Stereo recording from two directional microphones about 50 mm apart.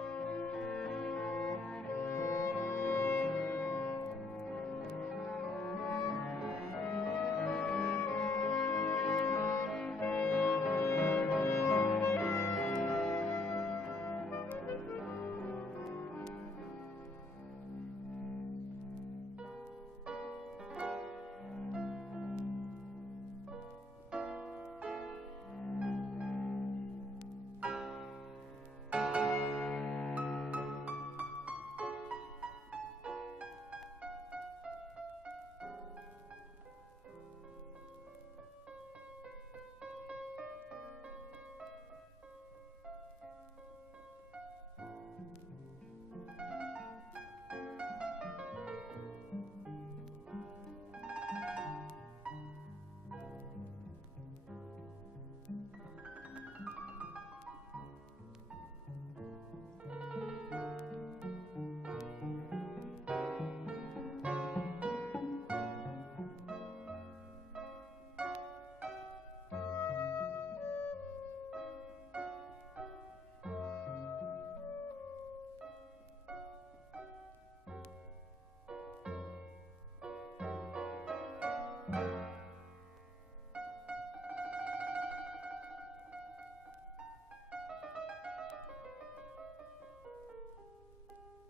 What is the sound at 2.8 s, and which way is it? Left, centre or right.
Wind instrument, left.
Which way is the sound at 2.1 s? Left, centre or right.
Left.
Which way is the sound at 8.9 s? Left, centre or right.
Centre.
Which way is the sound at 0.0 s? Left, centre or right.
Centre.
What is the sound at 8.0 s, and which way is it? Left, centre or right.
Music, left.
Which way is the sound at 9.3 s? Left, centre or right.
Left.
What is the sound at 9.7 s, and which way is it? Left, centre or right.
Music, centre.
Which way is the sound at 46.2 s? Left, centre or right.
Right.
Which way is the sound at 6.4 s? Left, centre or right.
Centre.